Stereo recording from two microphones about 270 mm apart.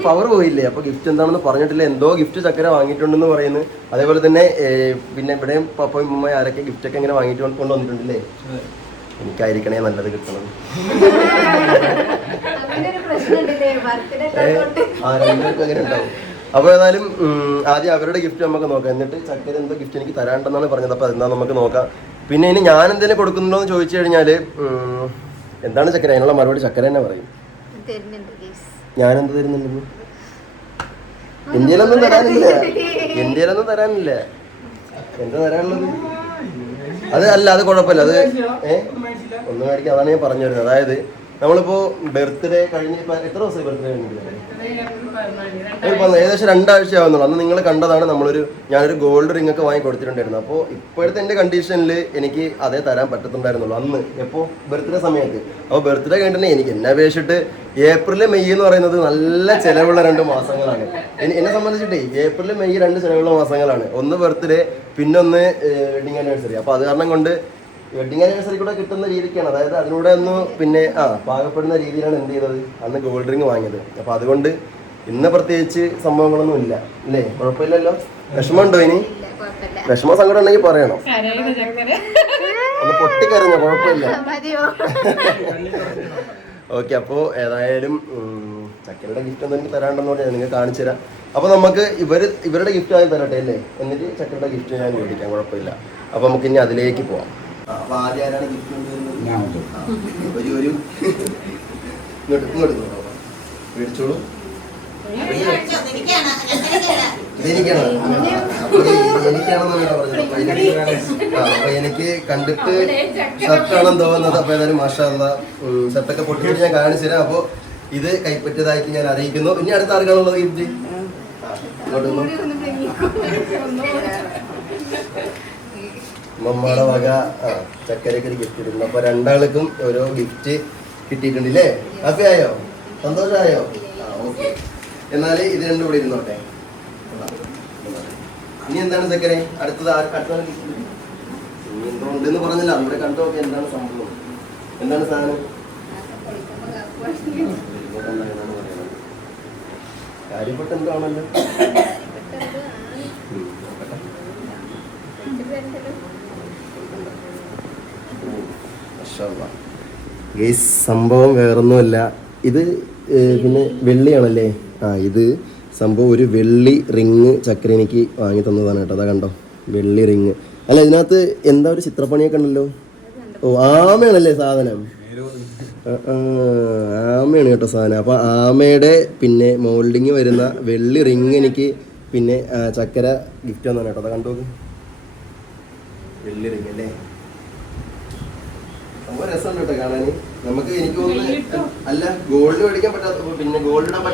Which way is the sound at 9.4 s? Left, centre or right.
Centre.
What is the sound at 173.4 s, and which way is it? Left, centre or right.
Speech, left.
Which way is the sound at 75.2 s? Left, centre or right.
Centre.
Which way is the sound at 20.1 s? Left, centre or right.
Centre.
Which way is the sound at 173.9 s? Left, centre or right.
Centre.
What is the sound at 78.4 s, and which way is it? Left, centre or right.
A man's voice, centre.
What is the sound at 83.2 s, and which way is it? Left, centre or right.
A man's voice, centre.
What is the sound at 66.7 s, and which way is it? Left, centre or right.
Speech, centre.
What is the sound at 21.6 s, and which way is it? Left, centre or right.
Speech, centre.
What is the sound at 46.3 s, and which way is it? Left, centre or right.
A man's voice, centre.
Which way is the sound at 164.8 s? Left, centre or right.
Centre.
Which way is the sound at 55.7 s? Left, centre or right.
Centre.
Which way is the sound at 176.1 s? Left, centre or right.
Left.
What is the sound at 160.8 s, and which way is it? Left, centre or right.
A man's voice, centre.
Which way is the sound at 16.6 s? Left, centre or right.
Centre.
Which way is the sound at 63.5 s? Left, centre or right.
Centre.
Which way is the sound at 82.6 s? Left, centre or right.
Centre.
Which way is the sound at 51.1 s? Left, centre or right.
Centre.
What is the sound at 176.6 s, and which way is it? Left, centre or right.
Speech, centre.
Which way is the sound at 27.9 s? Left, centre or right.
Centre.